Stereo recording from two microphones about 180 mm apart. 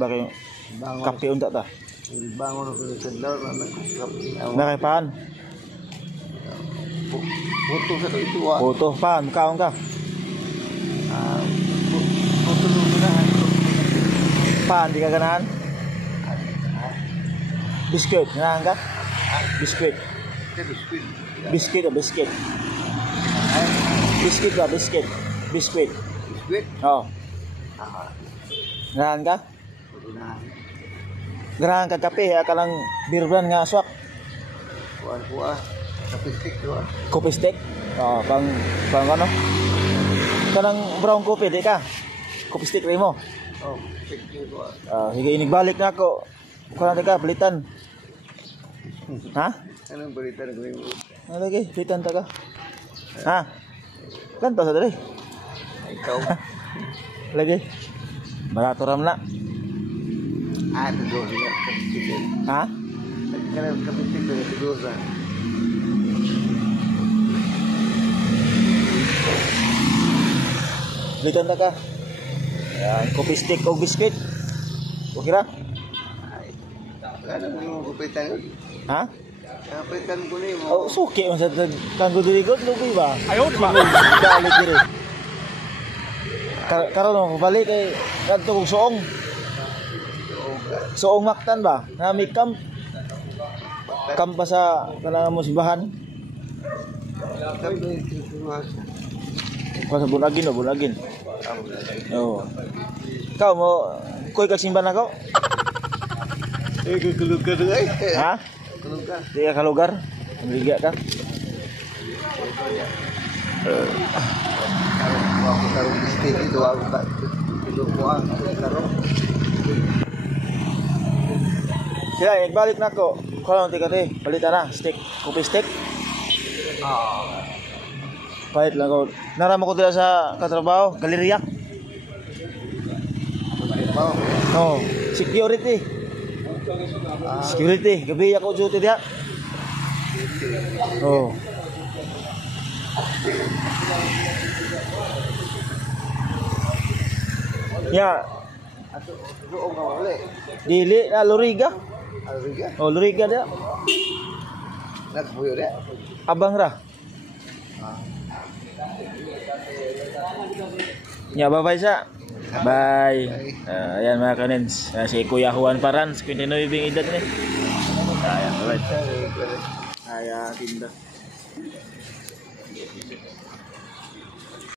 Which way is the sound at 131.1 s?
10° right (ahead or behind).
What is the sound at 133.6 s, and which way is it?
Vehicle, 20° right (ahead or behind).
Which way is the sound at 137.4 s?
20° right (ahead or behind).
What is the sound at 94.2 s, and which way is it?
Speech, 25° right (ahead or behind).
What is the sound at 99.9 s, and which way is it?
Speech, 20° right (ahead or behind).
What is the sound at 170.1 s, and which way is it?
Speech, 15° left (ahead or behind).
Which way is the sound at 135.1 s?
20° right (ahead or behind).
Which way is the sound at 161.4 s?
5° left (ahead or behind).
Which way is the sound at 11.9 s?
40° right (ahead or behind).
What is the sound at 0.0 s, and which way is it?
Speech, 15° right (ahead or behind).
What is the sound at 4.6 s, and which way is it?
Speech, 15° right (ahead or behind).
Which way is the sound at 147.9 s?
15° right (ahead or behind).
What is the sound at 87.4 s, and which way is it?
Speech, 25° right (ahead or behind).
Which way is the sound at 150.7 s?
20° right (ahead or behind).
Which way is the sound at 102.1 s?
20° right (ahead or behind).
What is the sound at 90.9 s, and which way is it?
Speech, 20° right (ahead or behind).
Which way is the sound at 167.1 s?
55° left (ahead or behind).